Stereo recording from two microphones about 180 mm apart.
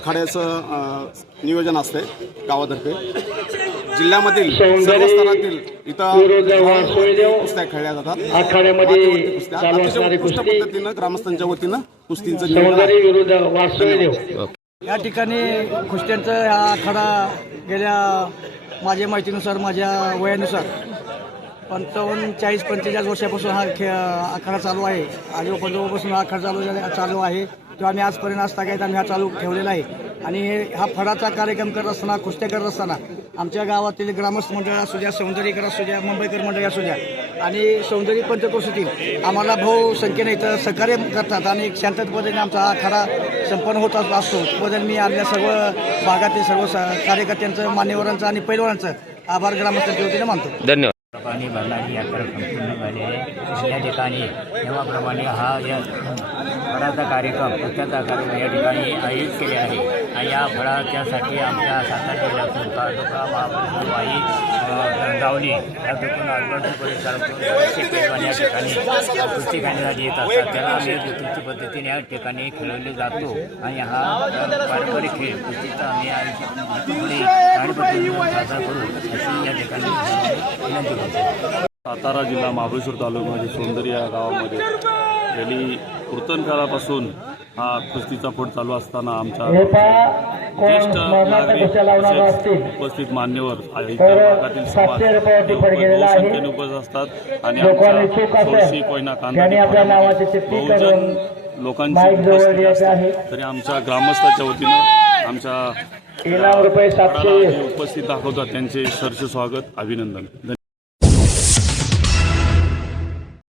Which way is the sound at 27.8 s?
10° left (ahead or behind).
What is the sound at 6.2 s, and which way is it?
Speech, 55° left (ahead or behind).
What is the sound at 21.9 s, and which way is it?
A man's voice, 15° left (ahead or behind).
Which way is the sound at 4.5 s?
55° left (ahead or behind).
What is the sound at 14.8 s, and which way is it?
A man's voice, 10° left (ahead or behind).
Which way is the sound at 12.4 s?
45° left (ahead or behind).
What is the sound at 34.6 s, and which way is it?
A man's voice, 65° left (ahead or behind).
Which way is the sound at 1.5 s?
10° left (ahead or behind).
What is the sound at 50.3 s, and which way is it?
A man's voice, 10° left (ahead or behind).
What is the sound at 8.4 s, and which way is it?
A man's voice, 55° left (ahead or behind).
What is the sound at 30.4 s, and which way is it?
A man's voice, 10° left (ahead or behind).